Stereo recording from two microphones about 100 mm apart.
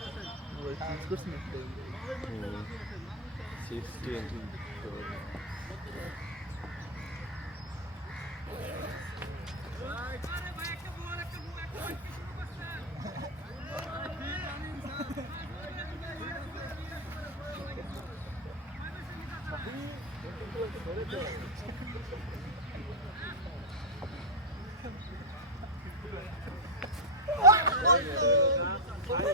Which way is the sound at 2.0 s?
Centre (ahead or behind).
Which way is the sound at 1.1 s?
20° right (ahead or behind).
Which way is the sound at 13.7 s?
15° right (ahead or behind).